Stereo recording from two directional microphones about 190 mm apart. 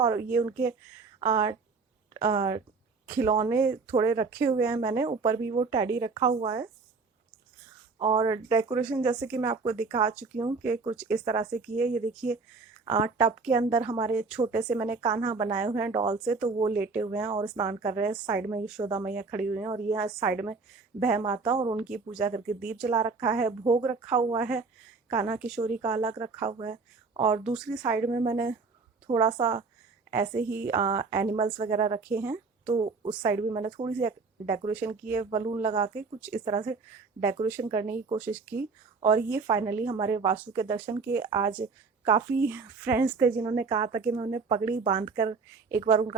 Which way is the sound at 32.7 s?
25° right (ahead or behind).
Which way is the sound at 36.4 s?
25° right (ahead or behind).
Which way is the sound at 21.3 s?
25° right (ahead or behind).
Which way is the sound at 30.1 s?
10° right (ahead or behind).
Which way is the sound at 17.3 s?
20° right (ahead or behind).